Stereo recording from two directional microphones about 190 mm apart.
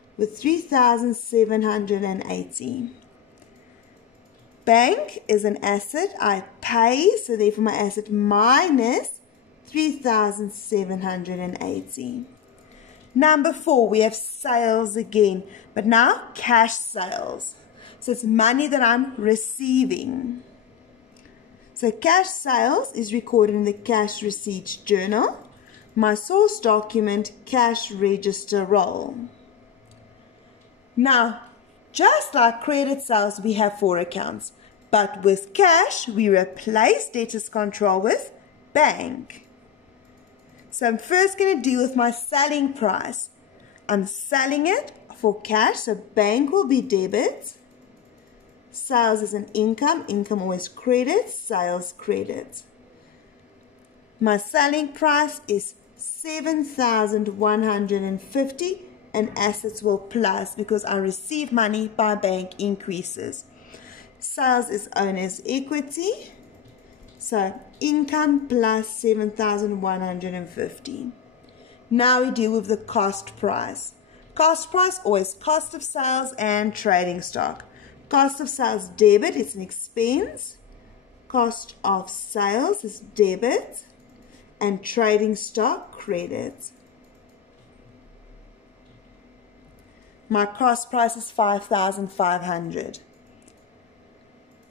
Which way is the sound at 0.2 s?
50° left (ahead or behind).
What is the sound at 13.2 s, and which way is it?
A woman's voice, 40° left (ahead or behind).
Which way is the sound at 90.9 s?
30° left (ahead or behind).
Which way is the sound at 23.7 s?
45° left (ahead or behind).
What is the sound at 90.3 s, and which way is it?
A woman's voice, 50° left (ahead or behind).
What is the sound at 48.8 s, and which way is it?
A woman's voice, 50° left (ahead or behind).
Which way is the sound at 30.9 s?
35° left (ahead or behind).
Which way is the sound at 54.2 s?
50° left (ahead or behind).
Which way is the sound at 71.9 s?
30° left (ahead or behind).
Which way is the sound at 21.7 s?
50° left (ahead or behind).